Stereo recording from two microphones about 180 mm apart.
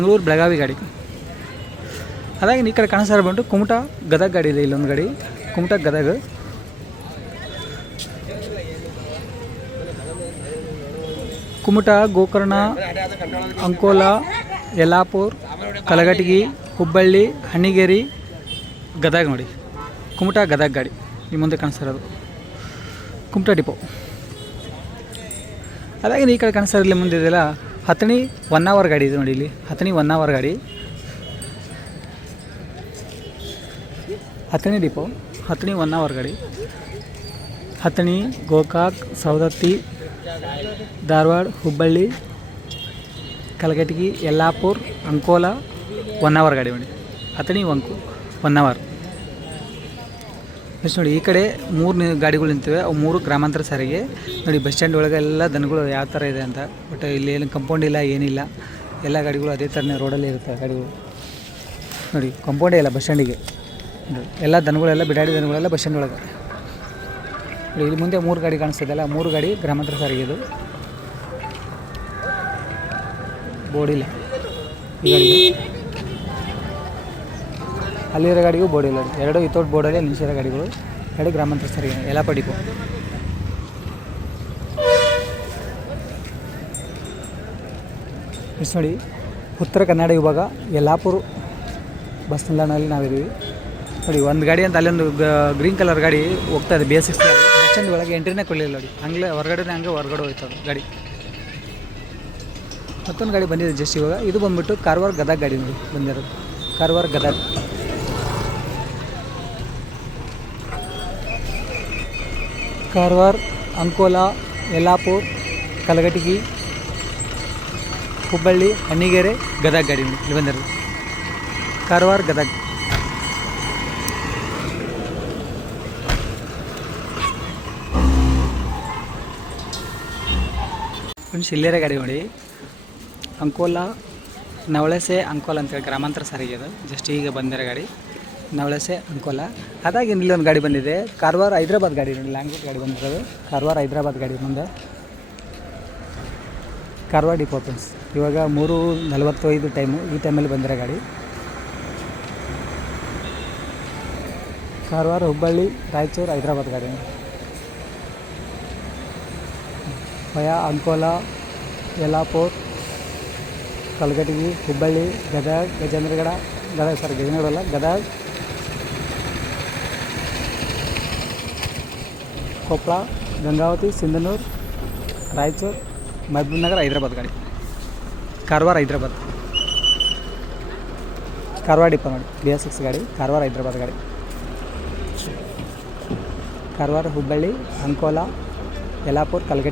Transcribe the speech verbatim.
ಬೆಂಗಳೂರು ಬೆಳಗಾವಿ ಗಾಡಿ. ಅದಾಗಿ ಈ ಕಡೆ ಕಾಣಿಸ್ತಾ ಬಂದು ಕುಮಟಾ ಗದಗ ಗಾಡಿ ಇದೆ. ಇಲ್ಲೊಂದು ಗಾಡಿ ಕುಮಟಾ ಗದಗ. ಕುಮಟಾ, ಗೋಕರ್ಣ, ಅಂಕೋಲಾ, ಯಲ್ಲಾಪುರ, ಕಲಘಟಗಿ, ಹುಬ್ಬಳ್ಳಿ, ಹಣ್ಣಿಗೇರಿ, ಗದಗ ನೋಡಿ. ಕುಮಟಾ ಗದಗ ಗಾಡಿ ಈ ಮುಂದೆ ಕಾಣಿಸ್ತಿರೋದು ಕುಮಟಾ ಡಿಪೋ. ಅದಾಗಿ ಈ ಕಡೆ ಕಾಣಿಸ್ತಾ ಇರಲಿ ಮುಂದೆ ಇದೆಲ್ಲ ಹತ್ತಣಿ ಒನ್ ಅವರ್ ಗಾಡಿ ಇದೆ ನೋಡಿ. ಇಲ್ಲಿ ಹತ್ತಣಿ ಒನ್ ಅವರ್ ಗಾಡಿ, ಹತ್ತಣಿ ಡಿಪೋ, ಹತ್ತಣಿ ಒನ್ ಅವರ್ ಗಾಡಿ. ಹತ್ತಣಿ, ಗೋಕಾಕ್, ಸವದತ್ತಿ, ಧಾರವಾಡ, ಹುಬ್ಬಳ್ಳಿ, ಕಲಘಟಗಿ, ಯಲ್ಲಾಪುರ, ಅಂಕೋಲಾ ಒನ್ ಅವರ್ ಗಾಡಿ ನೋಡಿ. ಹತ್ತಣಿ ಒಂಕು ಒನ್ ಅವರ್. ನೆಕ್ಸ್ಟ್ ನೋಡಿ ಈ ಕಡೆ ಮೂರು ಗಾಡಿಗಳು ನಿಂತಿವೆ. ಅವು ಮೂರು ಗ್ರಾಮಾಂತರ ಸಾರಿಗೆ ನೋಡಿ. ಬಸ್ ಸ್ಟ್ಯಾಂಡ್ ಒಳಗೆ ಎಲ್ಲ ದನಗಳು ಯಾವ ಥರ ಇದೆ ಅಂತ. ಬಟ್ ಇಲ್ಲಿ ಏನು ಕಂಪೌಂಡ್ ಇಲ್ಲ, ಏನಿಲ್ಲ. ಎಲ್ಲ ಗಾಡಿಗಳು ಅದೇ ಥರನೇ ರೋಡಲ್ಲಿ ಇರುತ್ತೆ ಗಾಡಿಗಳು ನೋಡಿ. ಕಂಪೌಂಡೇ ಇಲ್ಲ ಬಸ್ ಸ್ಟ್ಯಾಂಡಿಗೆ. ಎಲ್ಲ ದನಗಳೆಲ್ಲ ಬಿಡಾಡಿ ದನಗಳೆಲ್ಲ ಬಸ್ ಸ್ಟ್ಯಾಂಡ್ ಒಳಗೆ ನೋಡಿ. ಇಲ್ಲಿ ಮುಂದೆ ಮೂರು ಗಾಡಿ ಕಾಣಿಸ್ತಿದ್ದಲ್ಲ, ಮೂರು ಗಾಡಿ ಗ್ರಾಮಾಂತರ ಸಾರಿಗೆ. ಇದು ಬೋರ್ಡಿಲ್ಲ ಈ ಗಾಡಿಗೆ, ಅಲ್ಲಿರೋ ಗಾಡಿಗೂ ಬೋರ್ಡ್ ಇಲ್ಲ. ಎರಡು ವಿತೌಟ್ ಬೋರ್ಡಲ್ಲಿ ನಿಲ್ಲಿಸಿರೋ ಗಾಡಿಗಳು, ಎರಡು ಗ್ರಾಮಾಂತರ ಸಾರಿಗೆ ಯಲ್ಲಾಪುರ ಡಿಪೋ. ನೆಕ್ಸ್ಟ್ ನೋಡಿ ಉತ್ತರ ಕನ್ನಡ ವಿಭಾಗ ಯಲ್ಲಾಪುರ ಬಸ್ ನಿಲ್ದಾಣದಲ್ಲಿ ನಾವಿದ್ದೀವಿ ನೋಡಿ. ಒಂದು ಗಾಡಿ ಅಂತ ಅಲ್ಲೊಂದು ಗ್ರೀನ್ ಕಲರ್ ಗಾಡಿ ಹೋಗ್ತಾ ಇದೆ, ಬಿ ಎಸ್ ಸಿಕ್ಸ್ ಗಾಡಿ. ಬಸ್ ಸ್ಟ್ಯಾಂಡ್ ಒಳಗೆ ಎಂಟ್ರಿನೇ ಕೊಡಲಿಲ್ಲ ನೋಡಿ. ಹಂಗೆ ಹೊರಗಡೆ ಹಂಗೆ ಹೊರಗಡೆ ಹೋಯ್ತದೆ ಗಾಡಿ. ಮತ್ತೊಂದು ಗಾಡಿ ಬಂದಿದೆ ಜಸ್ಟ್ ಇವಾಗ. ಇದು ಬಂದುಬಿಟ್ಟು ಕಾರವಾರ ಗದಗ ಗಾಡಿ ನೋಡಿ ಬಂದಿರೋದು. ಕಾರವಾರ ಗದಗ ಕಾರವಾರ, ಅಂಕೋಲಾ, ಯಲ್ಲಾಪುರ, ಕಲಘಟಗಿ, ಹುಬ್ಬಳ್ಳಿ, ಹಣ್ಣಿಗೇರಿ, ಗದಗ ಗಾಡಿ ಇಲ್ಲಿ ಬಂದಿರೋದು. ಕಾರವಾರ ಗದಗ. ಫ್ರೆಂಡ್ಸ್ ಇಲ್ಲೇರ ಗಾಡಿ ನೋಡಿ. ಅಂಕೋಲಾ, ನವಳಸೆ, ಅಂಕೋಲಾ ಅಂತೇಳಿ ಗ್ರಾಮಾಂತರ ಸಾರಿಗೆ ಅದು. ಜಸ್ಟ್ ಈಗ ಬಂದಿರೋ ಗಾಡಿ ನವಳಸೆ, ಅಂಕೋಲಾ. ಅದಾಗಿ ಇಲ್ಲೊಂದು ಗಾಡಿ ಬಂದಿದೆ, ಕಾರವಾರ ಹೈದ್ರಾಬಾದ್ ಗಾಡಿ ನೋಡಿ. ಲ್ಯಾಂಗ್ವೇಜ್ ಗಾಡಿ ಬಂದಿರೋದು ಕಾರವಾರ ಹೈದ್ರಾಬಾದ್ ಗಾಡಿ ಮುಂದೆ ಕಾರವಾರ ಡಿಪೋ. ಫ್ರೆಂಡ್ಸ್ ಇವಾಗ ಮೂರು ನಲವತ್ತೈದು ಟೈಮು. ಈ ಟೈಮಲ್ಲಿ ಬಂದಿರೋ ಗಾಡಿ ಕಾರವಾರ, ಹುಬ್ಬಳ್ಳಿ, ರಾಯಚೂರು, ಹೈದ್ರಾಬಾದ್ ಗಾಡಿ. ಭಯ, ಅಂಕೋಲಾ, ಯಲ್ಲಾಪುರ, ಕಲಘಟಗಿ, ಹುಬ್ಬಳ್ಳಿ, ಗದಗ, ಗಜೇಂದ್ರಗಡ, ಗದಗ ಸರ್ ಗಜೇಂದ್ರಗಡ ಅಲ್ಲ ಗದಗ, ಕೊಪ್ಪಳ, ಗಂಗಾವತಿ, ಸಿಂಧನೂರು, ರಾಯಚೂರು, ಮಹಬೂಬ್ ನಗರ, ಹೈದ್ರಾಬಾದ್ ಗಾಡಿ. ಕಾರವಾರ ಹೈದ್ರಾಬಾದ್ ಕಾರವಾರ ಡಿಪೋ ನೋಡಿ. ಬಿ ಎಸ್ ಸಿಕ್ಸ್ ಗಾಡಿ ಕಾರವಾರ ಹೈದ್ರಾಬಾದ್ ಗಾಡಿ. ಕಾರವಾರ, ಹುಬ್ಬಳ್ಳಿ, ಅಂಕೋಲಾ, ಯಲ್ಲಾಪುರ, ಕಲಘಟಗಿ.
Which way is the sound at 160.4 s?
15° left (ahead or behind).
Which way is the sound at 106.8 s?
10° right (ahead or behind).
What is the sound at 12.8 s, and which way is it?
Speech, 75° left (ahead or behind).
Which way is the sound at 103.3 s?
15° right (ahead or behind).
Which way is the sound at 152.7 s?
75° left (ahead or behind).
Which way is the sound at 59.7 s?
10° left (ahead or behind).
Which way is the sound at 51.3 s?
10° right (ahead or behind).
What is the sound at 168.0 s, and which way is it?
Vehicle, 65° left (ahead or behind).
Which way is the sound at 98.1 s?
5° right (ahead or behind).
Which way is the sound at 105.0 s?
15° right (ahead or behind).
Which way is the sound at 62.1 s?
10° left (ahead or behind).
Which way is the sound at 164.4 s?
60° left (ahead or behind).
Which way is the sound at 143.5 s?
15° left (ahead or behind).